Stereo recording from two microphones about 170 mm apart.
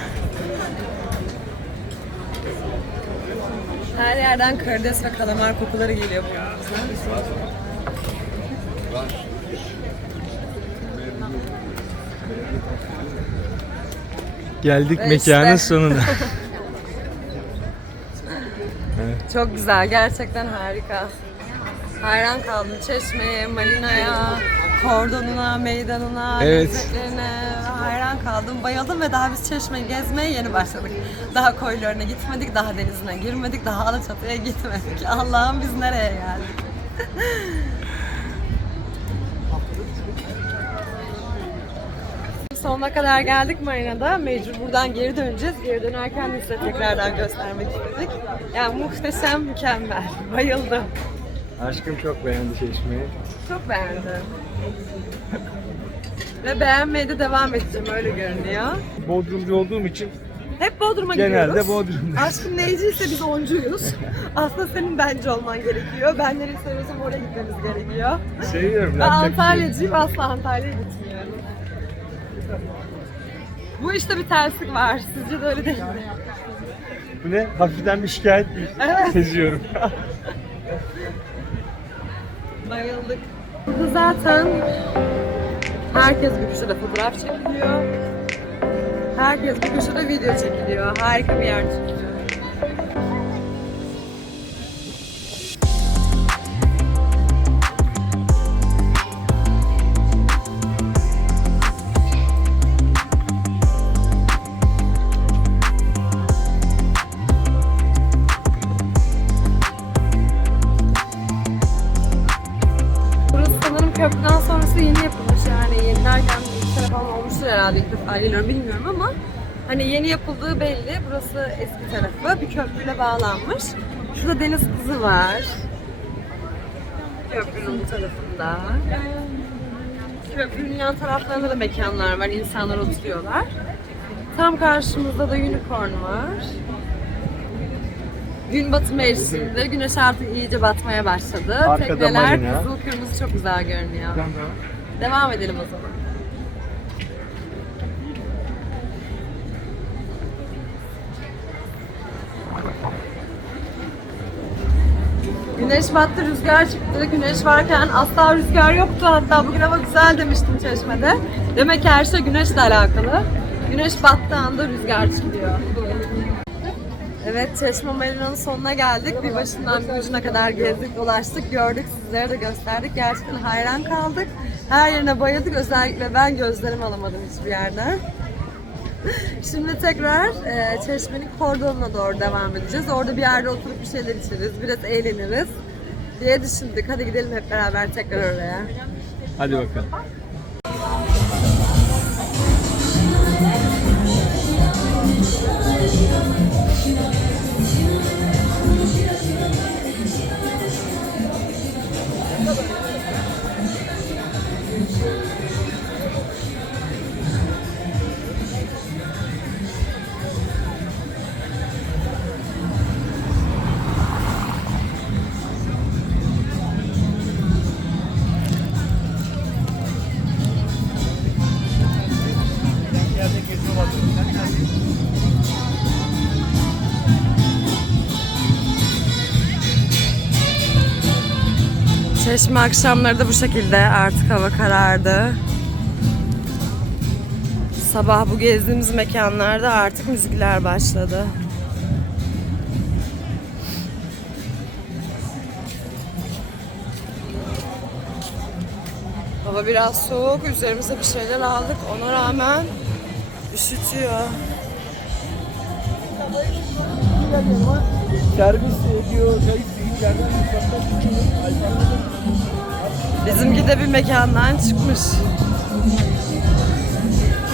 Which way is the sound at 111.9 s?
Centre (ahead or behind).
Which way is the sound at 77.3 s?
5° right (ahead or behind).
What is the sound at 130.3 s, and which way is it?
Speech, centre (ahead or behind).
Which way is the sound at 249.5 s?
25° right (ahead or behind).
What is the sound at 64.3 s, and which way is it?
A woman's voice, 15° left (ahead or behind).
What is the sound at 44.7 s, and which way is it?
Speech, centre (ahead or behind).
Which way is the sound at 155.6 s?
5° left (ahead or behind).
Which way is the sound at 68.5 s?
5° right (ahead or behind).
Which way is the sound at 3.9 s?
45° left (ahead or behind).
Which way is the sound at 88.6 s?
Centre (ahead or behind).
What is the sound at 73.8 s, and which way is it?
Speech, 5° left (ahead or behind).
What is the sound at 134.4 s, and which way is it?
Speech, 5° left (ahead or behind).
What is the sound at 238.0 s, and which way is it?
Speech, 10° right (ahead or behind).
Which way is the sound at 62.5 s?
20° left (ahead or behind).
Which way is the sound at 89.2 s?
20° left (ahead or behind).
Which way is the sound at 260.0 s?
65° right (ahead or behind).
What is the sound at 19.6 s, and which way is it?
Speech, 10° right (ahead or behind).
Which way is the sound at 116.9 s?
20° left (ahead or behind).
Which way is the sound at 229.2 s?
90° left.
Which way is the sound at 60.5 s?
15° left (ahead or behind).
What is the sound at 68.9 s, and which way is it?
Speech, 10° left (ahead or behind).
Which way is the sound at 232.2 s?
5° left (ahead or behind).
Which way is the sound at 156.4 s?
Centre (ahead or behind).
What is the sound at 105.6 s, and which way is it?
Music, centre (ahead or behind).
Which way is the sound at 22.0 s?
5° right (ahead or behind).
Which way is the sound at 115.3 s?
10° left (ahead or behind).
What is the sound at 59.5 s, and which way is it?
Speech, 5° right (ahead or behind).